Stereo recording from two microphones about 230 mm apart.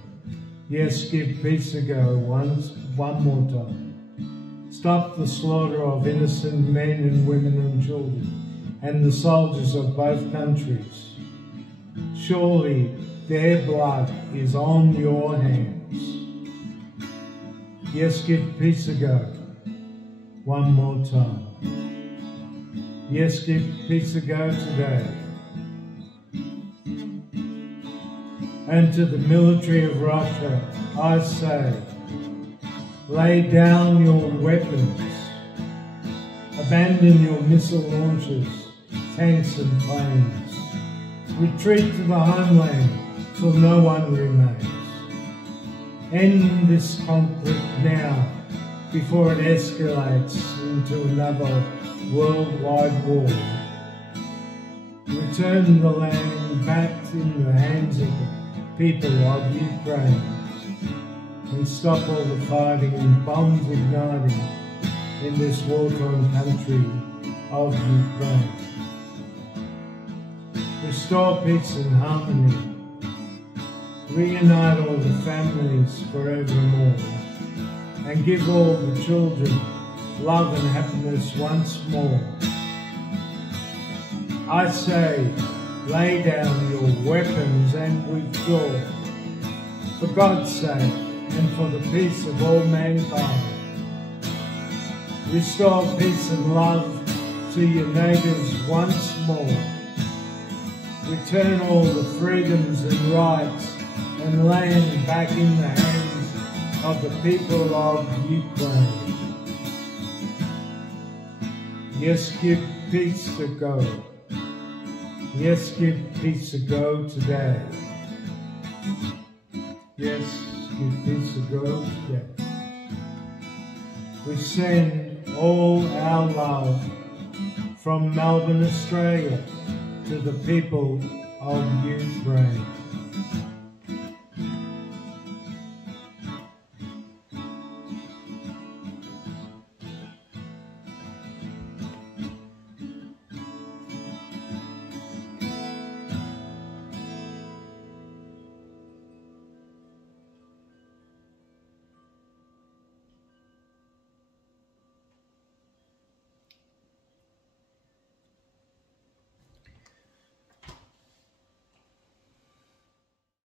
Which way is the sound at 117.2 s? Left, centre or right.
Right.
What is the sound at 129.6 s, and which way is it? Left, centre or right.
Music, right.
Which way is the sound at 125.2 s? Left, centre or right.
Right.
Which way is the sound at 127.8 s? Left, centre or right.
Centre.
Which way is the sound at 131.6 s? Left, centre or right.
Right.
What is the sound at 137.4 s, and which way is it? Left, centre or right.
Music, right.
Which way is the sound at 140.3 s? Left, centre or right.
Right.